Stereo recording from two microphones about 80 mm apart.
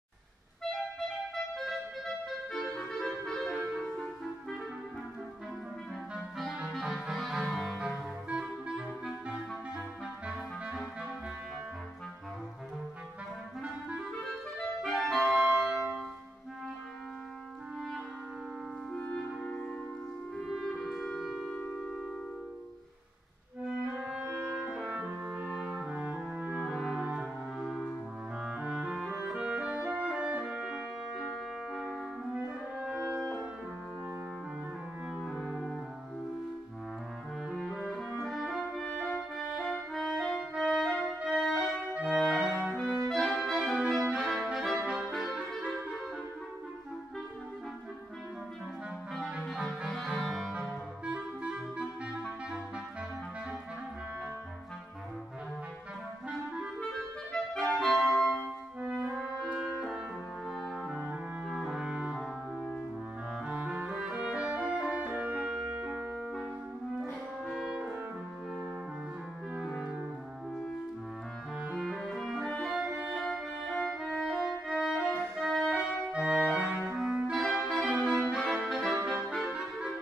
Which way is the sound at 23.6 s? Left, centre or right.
Centre.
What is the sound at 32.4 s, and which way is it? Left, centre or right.
Clarinet, centre.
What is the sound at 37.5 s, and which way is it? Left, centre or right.
Music, centre.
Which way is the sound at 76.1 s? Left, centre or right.
Centre.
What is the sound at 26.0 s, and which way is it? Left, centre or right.
Music, centre.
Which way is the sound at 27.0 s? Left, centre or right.
Centre.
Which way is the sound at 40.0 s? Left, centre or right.
Centre.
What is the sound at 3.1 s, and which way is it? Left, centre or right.
Music, centre.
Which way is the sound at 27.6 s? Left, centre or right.
Centre.